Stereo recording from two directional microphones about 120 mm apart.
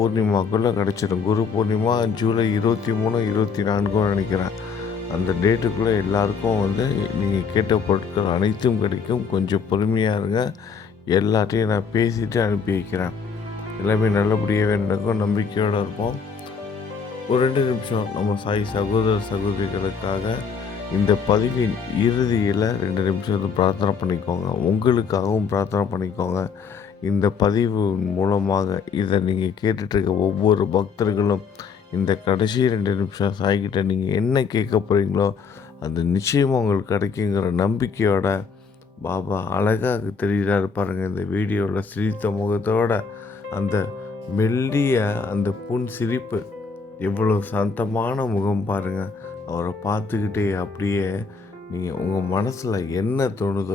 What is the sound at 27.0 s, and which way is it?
Speech, 35° left (ahead or behind).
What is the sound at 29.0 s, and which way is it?
Speech, 45° left (ahead or behind).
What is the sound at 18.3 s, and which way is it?
Speech, 45° left (ahead or behind).